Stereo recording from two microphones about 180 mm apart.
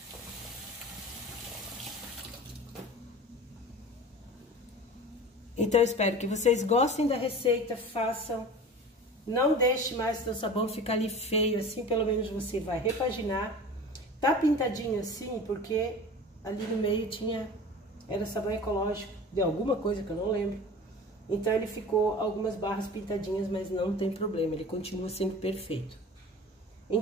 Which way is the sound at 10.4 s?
35° left (ahead or behind).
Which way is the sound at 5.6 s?
40° left (ahead or behind).